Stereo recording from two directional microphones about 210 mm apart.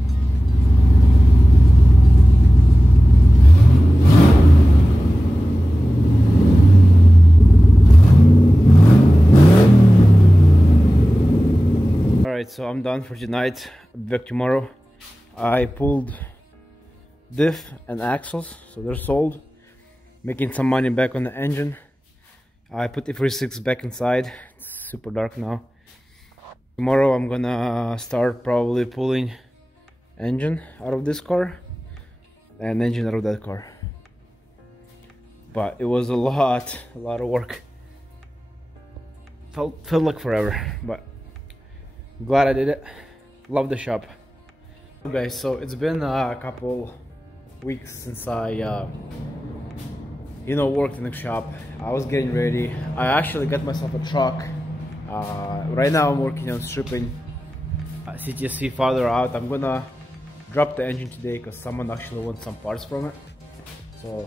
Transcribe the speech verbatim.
So I'm done for tonight. I'll be back tomorrow. I pulled diff and axles, so they're sold. Making some money back on the engine. I put the forty-six back inside. It's super dark now. Tomorrow I'm gonna start probably pulling engine out of this car and engine out of that car. But it was a lot, a lot of work. Felt felt like forever, but glad I did it. Love the shop. Okay, so it's been a couple weeks since I uh, you know, worked in the shop. I was getting ready. I actually got myself a truck. Uh, right now I'm working on stripping uh, C T S V farther out. I'm gonna drop the engine today because someone actually wants some parts from it. So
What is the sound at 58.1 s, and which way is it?
Speech, 10° right (ahead or behind).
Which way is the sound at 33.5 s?
15° left (ahead or behind).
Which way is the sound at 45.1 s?
Centre (ahead or behind).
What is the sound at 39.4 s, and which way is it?
Speech, centre (ahead or behind).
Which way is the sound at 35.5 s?
5° left (ahead or behind).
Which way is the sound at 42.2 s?
Centre (ahead or behind).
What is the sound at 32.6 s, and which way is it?
Speech, 5° left (ahead or behind).